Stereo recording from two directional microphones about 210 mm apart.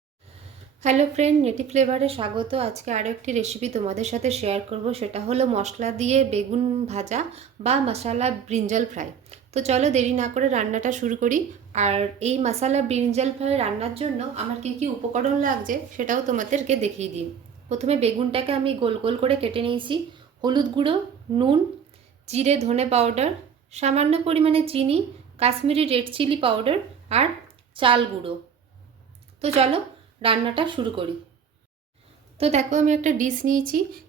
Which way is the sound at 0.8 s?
35° right (ahead or behind).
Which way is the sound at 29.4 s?
30° right (ahead or behind).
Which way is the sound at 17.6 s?
30° right (ahead or behind).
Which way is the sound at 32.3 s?
30° right (ahead or behind).